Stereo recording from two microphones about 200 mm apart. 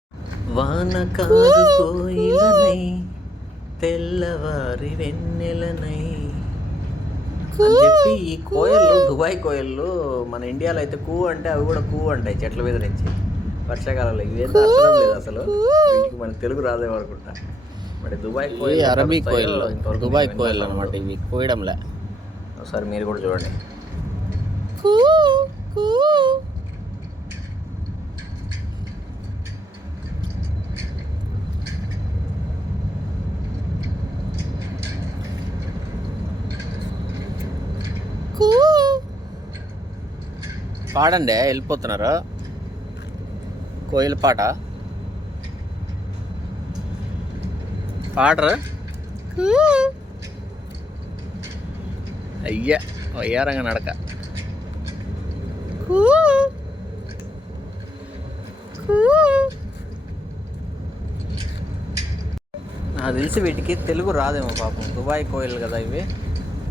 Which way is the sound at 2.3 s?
20° right (ahead or behind).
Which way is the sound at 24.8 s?
20° right (ahead or behind).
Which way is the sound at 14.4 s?
20° right (ahead or behind).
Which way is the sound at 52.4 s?
5° right (ahead or behind).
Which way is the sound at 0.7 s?
Centre (ahead or behind).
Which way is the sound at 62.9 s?
5° right (ahead or behind).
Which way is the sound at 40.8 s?
15° right (ahead or behind).